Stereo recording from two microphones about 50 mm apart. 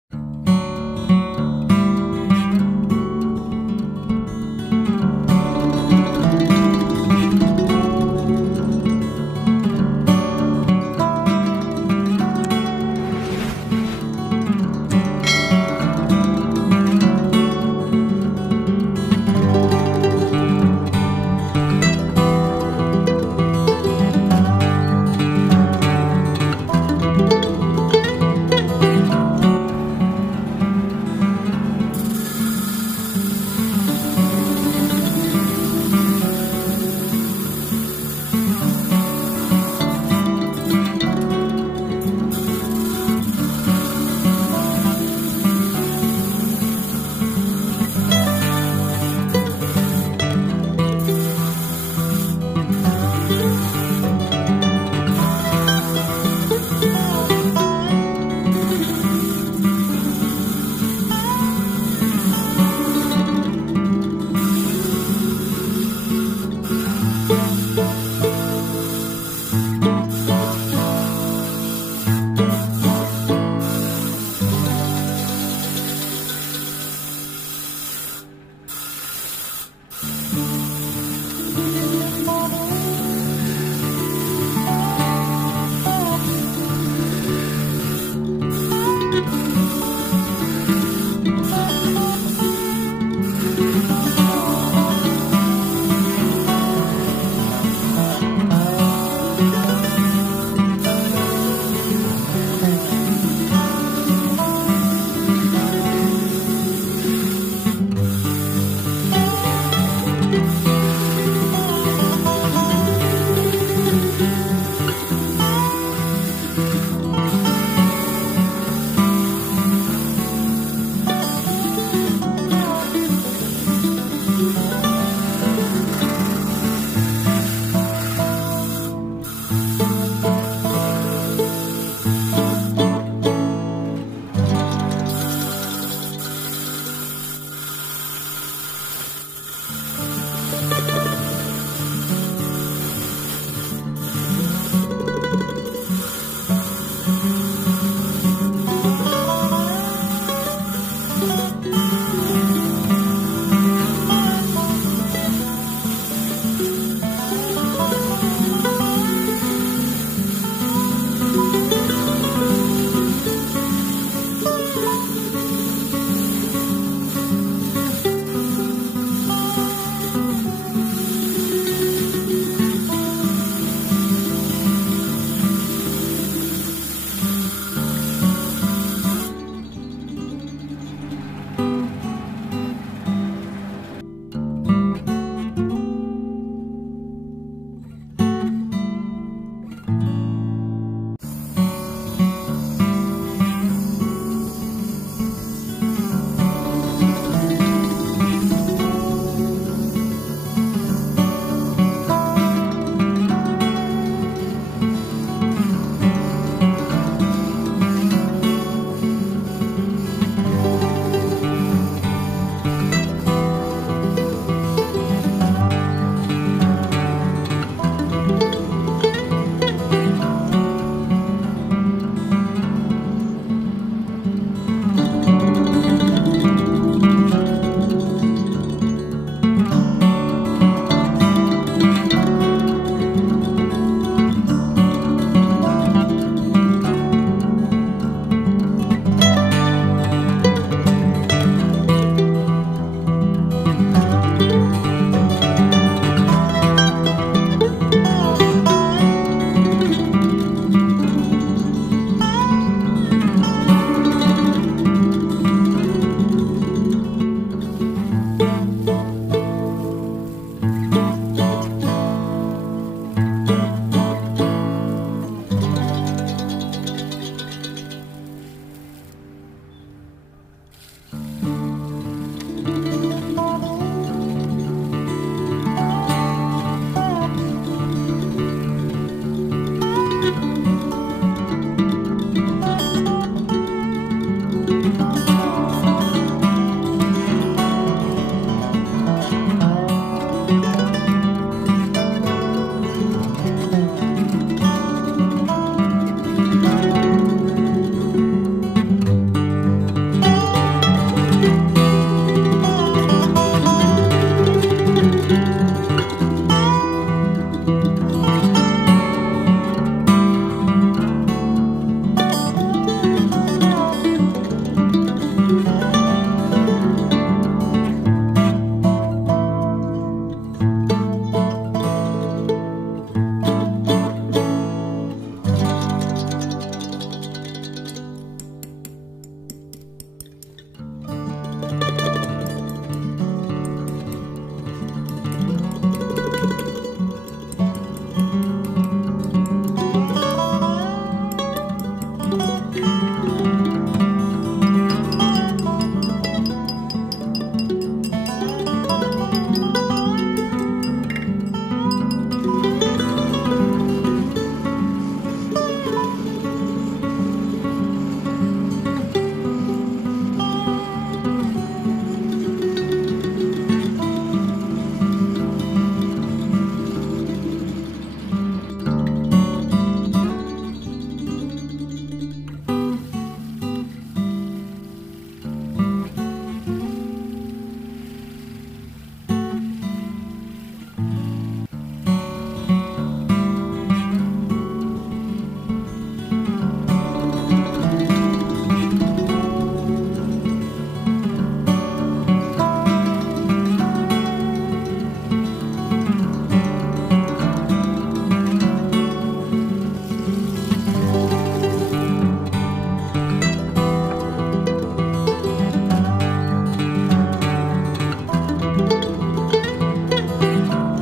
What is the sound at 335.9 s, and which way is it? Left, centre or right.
Music, left.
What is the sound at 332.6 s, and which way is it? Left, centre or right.
Music, right.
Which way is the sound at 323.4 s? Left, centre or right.
Left.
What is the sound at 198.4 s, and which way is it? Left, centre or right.
Music, centre.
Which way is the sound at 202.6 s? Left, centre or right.
Right.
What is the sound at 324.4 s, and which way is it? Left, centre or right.
Music, right.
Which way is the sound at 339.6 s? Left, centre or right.
Right.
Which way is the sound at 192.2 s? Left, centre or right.
Centre.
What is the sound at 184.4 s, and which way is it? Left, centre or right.
Music, right.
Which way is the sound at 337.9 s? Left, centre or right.
Right.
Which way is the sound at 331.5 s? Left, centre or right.
Left.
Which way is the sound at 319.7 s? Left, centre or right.
Right.